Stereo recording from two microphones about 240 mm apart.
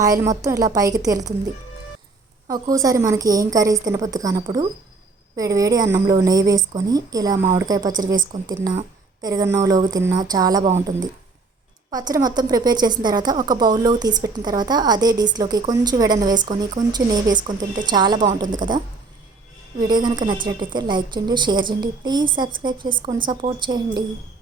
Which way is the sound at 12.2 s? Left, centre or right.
Centre.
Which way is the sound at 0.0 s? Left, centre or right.
Centre.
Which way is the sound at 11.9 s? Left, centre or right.
Centre.